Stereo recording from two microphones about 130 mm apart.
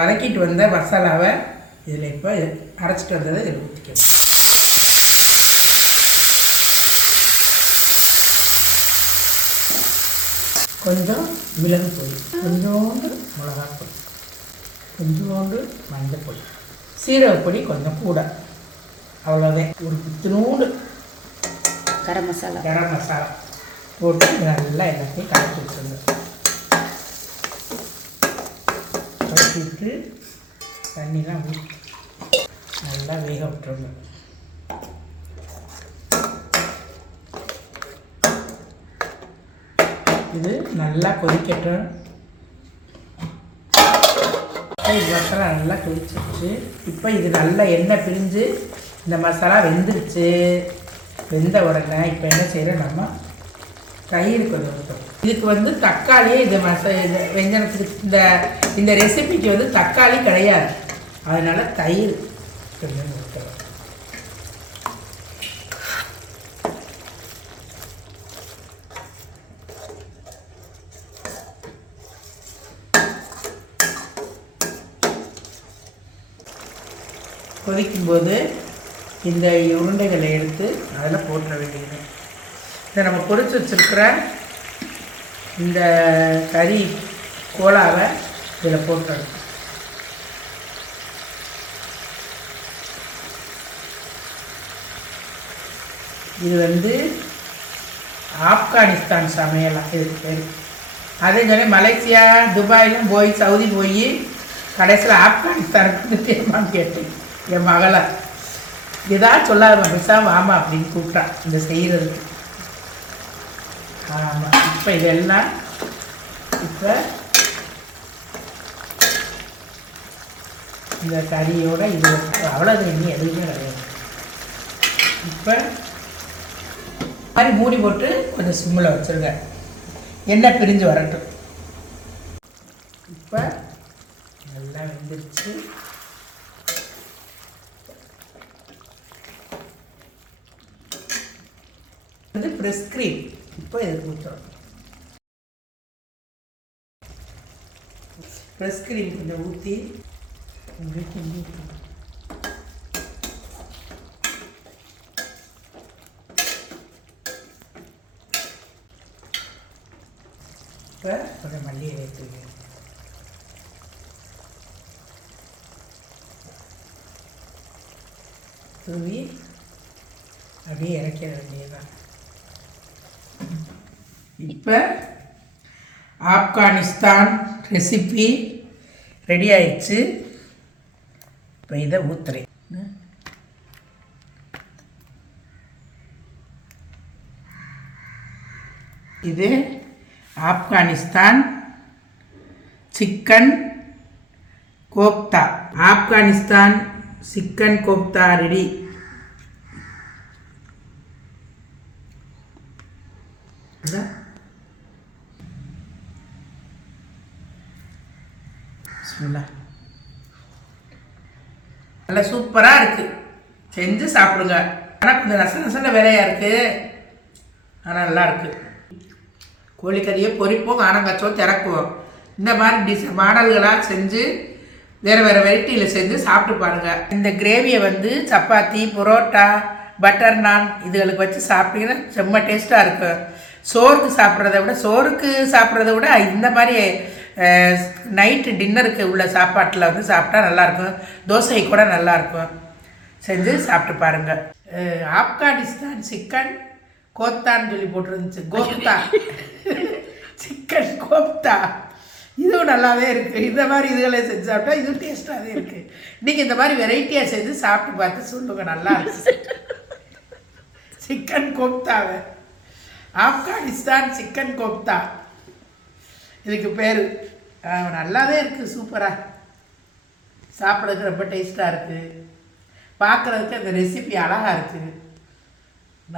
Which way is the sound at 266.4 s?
Centre (ahead or behind).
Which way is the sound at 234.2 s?
Centre (ahead or behind).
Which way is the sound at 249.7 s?
10° right (ahead or behind).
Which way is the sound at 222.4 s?
5° right (ahead or behind).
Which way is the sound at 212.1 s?
Centre (ahead or behind).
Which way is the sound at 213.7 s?
5° right (ahead or behind).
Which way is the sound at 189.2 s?
Centre (ahead or behind).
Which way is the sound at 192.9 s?
10° left (ahead or behind).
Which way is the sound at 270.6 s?
10° right (ahead or behind).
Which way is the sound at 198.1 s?
20° left (ahead or behind).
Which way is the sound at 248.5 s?
Centre (ahead or behind).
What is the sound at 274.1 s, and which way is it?
A man's voice, centre (ahead or behind).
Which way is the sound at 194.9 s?
10° left (ahead or behind).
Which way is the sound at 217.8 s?
5° right (ahead or behind).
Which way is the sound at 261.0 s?
5° left (ahead or behind).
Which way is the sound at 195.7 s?
20° left (ahead or behind).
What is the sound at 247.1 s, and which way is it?
Speech, 5° right (ahead or behind).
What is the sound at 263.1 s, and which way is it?
A man's voice, centre (ahead or behind).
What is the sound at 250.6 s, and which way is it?
Speech, centre (ahead or behind).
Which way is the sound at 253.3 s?
Centre (ahead or behind).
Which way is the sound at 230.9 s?
Centre (ahead or behind).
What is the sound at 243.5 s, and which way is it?
Speech, centre (ahead or behind).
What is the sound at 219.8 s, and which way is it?
A man's voice, 5° right (ahead or behind).